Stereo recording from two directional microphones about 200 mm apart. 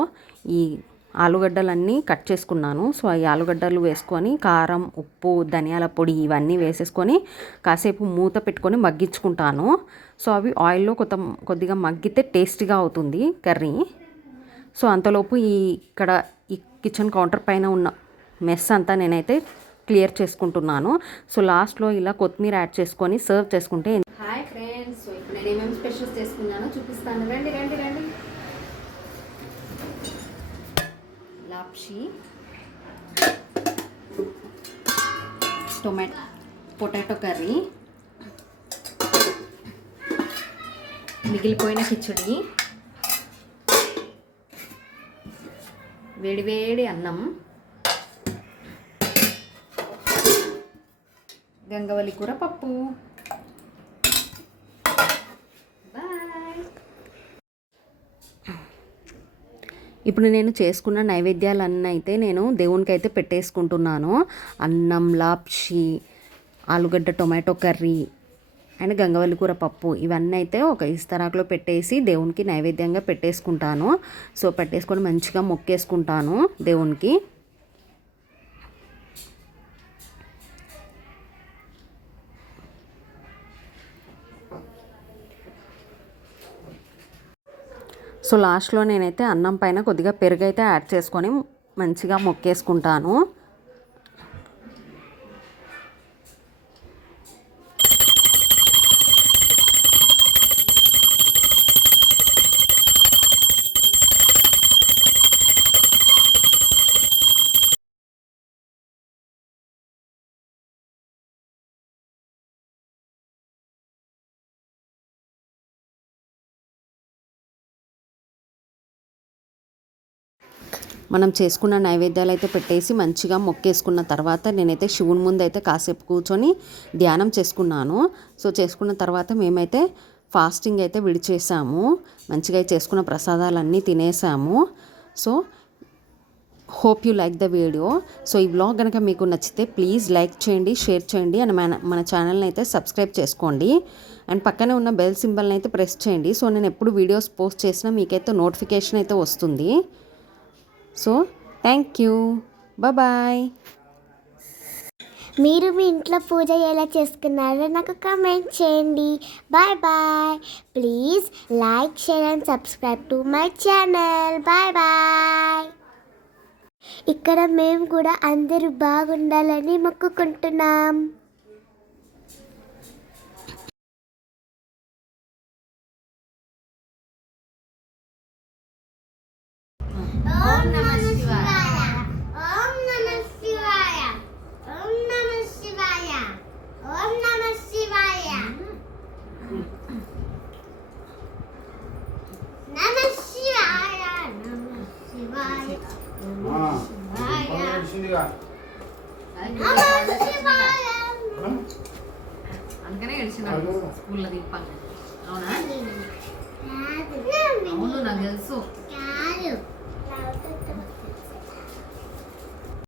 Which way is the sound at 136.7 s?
20° right (ahead or behind).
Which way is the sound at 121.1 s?
20° right (ahead or behind).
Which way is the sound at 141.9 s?
20° right (ahead or behind).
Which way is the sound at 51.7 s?
10° left (ahead or behind).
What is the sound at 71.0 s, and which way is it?
A woman's voice, 15° right (ahead or behind).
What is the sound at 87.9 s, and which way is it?
A woman's voice, 20° right (ahead or behind).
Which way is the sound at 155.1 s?
20° right (ahead or behind).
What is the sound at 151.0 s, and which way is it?
A child's voice, 20° right (ahead or behind).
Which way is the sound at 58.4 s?
15° right (ahead or behind).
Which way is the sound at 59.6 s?
15° right (ahead or behind).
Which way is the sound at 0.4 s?
5° right (ahead or behind).